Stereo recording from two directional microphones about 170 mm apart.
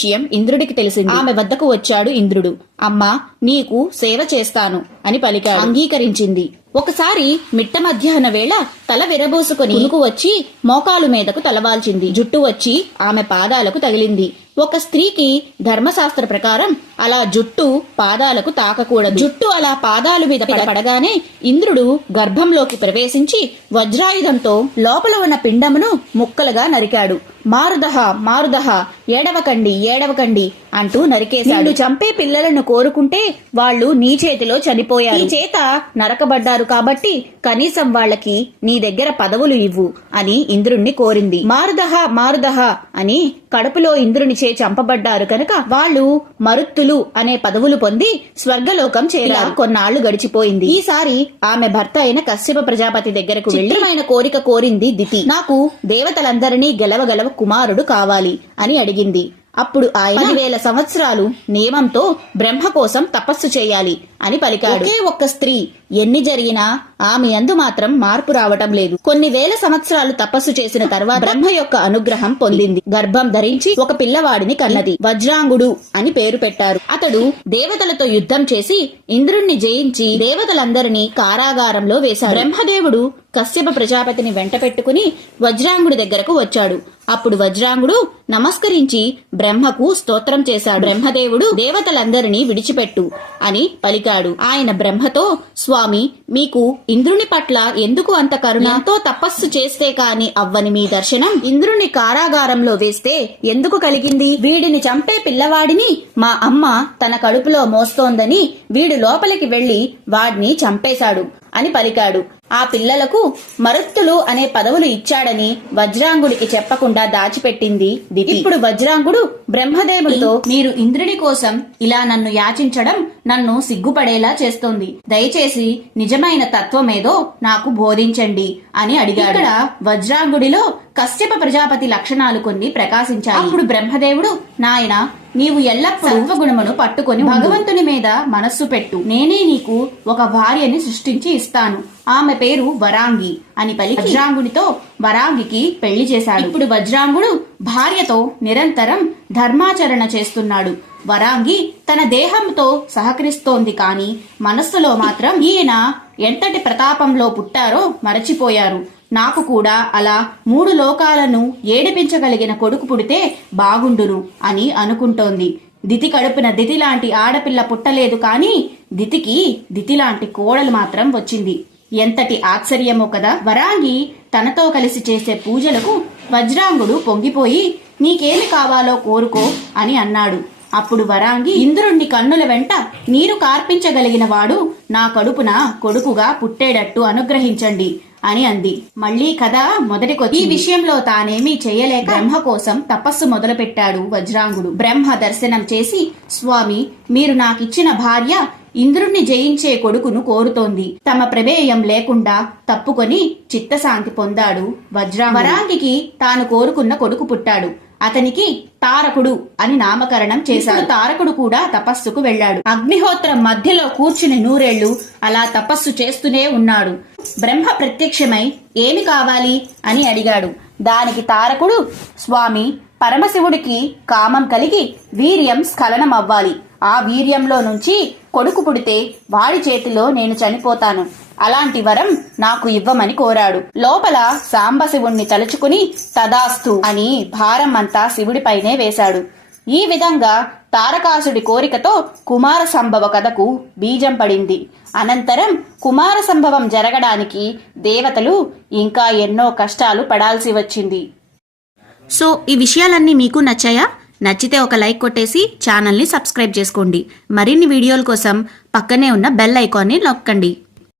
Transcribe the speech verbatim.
విషయం ఇంద్రుడికి తెలిసింది. ఆమె వద్దకు వచ్చాడు ఇంద్రుడు. అమ్మా, నీకు సేవ చేస్తాను అని పలికాడు. అంగీకరించింది. ఒకసారి మిట్ట మధ్యాహ్న వేళ తల విరబోసుకుని ఉనుకు వచ్చి మోకాలు మీదకు తలవాల్చింది. జుట్టు వచ్చి ఆమె పాదాలకు తగిలింది. ఒక స్త్రీకి ధర్మశాస్త్ర ప్రకారం అలా జుట్టు పాదాలకు తాకకూడదు. జుట్టు అలా పాదాలు మీద పడగానే ఇంద్రుడు గర్భంలోకి ప్రవేశించి వజ్రాయుధంతో లోపల ఉన్న పిండమును ముక్కలుగా నరికాడు. మారుదహ మారుదహ, ఏడవకండి ఏడవకండి అంటూ నరికేశాడు. చంపే పిల్లలను కోరుకుంటే వాళ్ళు నీ చేతిలో చనిపోయారు. నీ చేత నరకబడ్డారు కాబట్టి కనీసం వాళ్ళకి నీ దగ్గర పదవులు ఇవ్వు అని ఇంద్రుణ్ణి కోరింది. మారుదహ మారుదహ అని కడుపులో ఇంద్రునిచే చంపబడ్డారు కనుక వాళ్ళు మరుత్తులు అనే పదవులు పొంది స్వర్గలోకం చేరారు. కొన్నాళ్లు గడిచిపోయింది. ఈసారి ఆమె భర్త అయిన కశ్యప ప్రజాపతి దగ్గరకు వెళ్లి ఆయన కోరిక కోరింది దితి. నాకు దేవతలందరినీ గెలవగలవ కుమారుడు కావాలి అని అడిగింది. అప్పుడు ఆయన పదివేల సంవత్సరాలు నియమంతో బ్రహ్మ కోసం తపస్సు చేయాలి అని పలికాడు. ఒకే ఒక్క స్త్రీ ఎన్ని జరిగినా ఆమె యందు మాత్రం మార్పు రావటం లేదు. కొన్ని వేల సంవత్సరాలు తపస్సు చేసిన తర్వాత బ్రహ్మ యొక్క అనుగ్రహం పొందింది. గర్భం ధరించి ఒక పిల్లవాడిని కన్నది. వజ్రాంగుడు అని పేరు పెట్టారు. అతడు దేవతలతో యుద్ధం చేసి ఇంద్రుణ్ణి జయించి దేవతలందరినీ కారాగారంలో వేశాడు. బ్రహ్మదేవుడు కశ్యప ప్రజాపతిని వెంట పెట్టుకుని వజ్రాంగుడి దగ్గరకు వచ్చాడు. అప్పుడు వజ్రాంగుడు నమస్కరించి బ్రహ్మకు స్తోత్రం చేశాడు. బ్రహ్మదేవుడు దేవతలందరినీ విడిచిపెట్టు అని పలికాడు. ఆయన బ్రహ్మతో, స్వామి, మీకు ఇంద్రుని పట్ల ఎందుకు అంత కరుణ? ఎంతో తపస్సు చేస్తే కాని అవ్వని మీ దర్శనం ఇంద్రుని కారాగారంలో వేస్తే ఎందుకు కలిగింది? వీడిని చంపే పిల్లవాడిని మా అమ్మ తన కడుపులో మోస్తోందని వీడు లోపలికి వెళ్లి వాడిని చంపేశాడు అని పలికాడు. ఆ పిల్లలకు మరుత్తులు అనే పదవులు ఇచ్చాడని వజ్రాంగుడికి చెప్పకుండా దాచిపెట్టింది దితి. ఇప్పుడు వజ్రాంగుడు బ్రహ్మదేవుడితో, మీరు ఇంద్రుడి కోసం ఇలా నన్ను యాచించడం నన్ను సిగ్గుపడేలా చేస్తోంది. దయచేసి నిజమైన తత్వమేదో నాకు బోధించండి అని అడిగాడు. ఇక్కడ వజ్రాంగుడిలో కశ్యప ప్రజాపతి లక్షణాలు కొన్ని ప్రకాశించాయి. అప్పుడు బ్రహ్మదేవుడు, నాయన, నీవు ఎల్లప్పుడూ సత్వగుణమును పట్టుకొని భగవంతుని మీద మనస్సు పెట్టు. నేనే నీకు ఒక భార్యని సృష్టించి ఇస్తాను. ఆమె పేరు వరాంగి అని పలికి వజ్రాంగుడితో వరాంగికి పెళ్లి చేశాడు. ఇప్పుడు వజ్రాంగుడు భార్యతో నిరంతరం ధర్మాచరణ చేస్తున్నాడు. వరాంగి తన దేహంతో సహకరిస్తోంది కాని మనస్సులో మాత్రం ఈయన ఎంతటి ప్రతాపంలో పుట్టారో మరచిపోయారు. నాకు కూడా అలా మూడు లోకాలను ఏడిపించగలిగిన కొడుకు పుడితే బాగుండును అని అనుకుంటోంది. దితి కడుపున దితి లాంటి ఆడపిల్ల పుట్టలేదు కాని దితికి దితి లాంటి కోడలు మాత్రం వచ్చింది. ఎంతటి ఆశ్చర్యమో కదా. వరాంగి తనతో కలిసి చేసే పూజలకు వజ్రాంగుడు పొంగిపోయి, నీకేమి కావాలో కోరుకో అని అన్నాడు. అప్పుడు వరాంగి, ఇంద్రుణ్ణి కన్నుల వెంట నీరు కార్పించగలిగిన వాడు నా కడుపున కొడుకుగా పుట్టేటట్టు అనుగ్రహించండి అని అంది. మళ్లీ కథ మొదటికొచ్చి ఈ విషయంలో తానేమీ చేయలేక బ్రహ్మ కోసం తపస్సు మొదలు పెట్టాడు వజ్రాంగుడు. బ్రహ్మ దర్శనం చేసి, స్వామి, మీరు నాకిచ్చిన భార్య ఇంద్రుణ్ణి జయించే కొడుకును కోరుతోంది. తమ ప్రమేయం లేకుండా తప్పుకొని చిత్తశాంతి పొందాడు వజ్రాంగుడు. వరాంగికి తాను కోరుకున్న కొడుకు పుట్టాడు. అతనికి తారకుడు అని నామకరణం చేశాడు. తారకుడు కూడా తపస్సుకు వెళ్లాడు. అగ్నిహోత్రం మధ్యలో కూర్చుని నూరేళ్లు అలా తపస్సు చేస్తూనే ఉన్నాడు. బ్రహ్మ ప్రత్యక్షమై ఏమి కావాలి అని అడిగాడు. దానికి తారకుడు, స్వామి, పరమశివుడికి కామం కలిగి వీర్యం స్ఖలనం అవ్వాలి. ఆ వీర్యంలో నుంచి కొడుకు పుడితే వాడి చేతిలో నేను చనిపోతాను. అలాంటి వరం నాకు ఇవ్వమని కోరాడు. లోపల సాంబశివుణ్ణి తలుచుకుని తదాస్తు అని భారం అంతా శివుడిపైనే వేశాడు. ఈ విధంగా తారకాసుడి కోరికతో కుమార సంభవ కథకు బీజం పడింది. అనంతరం కుమార సంభవం జరగడానికి దేవతలు ఇంకా ఎన్నో కష్టాలు పడాల్సి వచ్చింది. సో ఈ విషయాలన్నీ మీకు నచ్చాయా? నచ్చితే ఒక లైక్ కొట్టేసి ఛానల్ని సబ్స్క్రైబ్ చేసుకోండి. మరిన్ని వీడియోల కోసం పక్కనే ఉన్న బెల్ ఐకాన్ని నొక్కండి.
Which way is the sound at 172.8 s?
25° left (ahead or behind).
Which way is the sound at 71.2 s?
20° left (ahead or behind).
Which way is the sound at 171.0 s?
25° left (ahead or behind).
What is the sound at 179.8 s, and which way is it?
A woman's voice, 25° left (ahead or behind).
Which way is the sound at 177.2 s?
25° left (ahead or behind).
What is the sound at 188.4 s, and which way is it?
A woman's voice, 25° left (ahead or behind).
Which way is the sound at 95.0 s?
25° left (ahead or behind).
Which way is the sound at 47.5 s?
20° left (ahead or behind).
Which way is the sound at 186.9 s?
25° left (ahead or behind).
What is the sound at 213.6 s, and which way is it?
A woman's voice, 25° left (ahead or behind).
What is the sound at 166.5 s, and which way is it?
A woman's voice, 25° left (ahead or behind).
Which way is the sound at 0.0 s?
20° left (ahead or behind).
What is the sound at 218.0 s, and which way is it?
A woman's voice, 20° left (ahead or behind).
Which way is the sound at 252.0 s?
Centre (ahead or behind).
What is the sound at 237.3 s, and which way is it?
A woman's voice, 25° left (ahead or behind).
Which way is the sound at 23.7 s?
25° left (ahead or behind).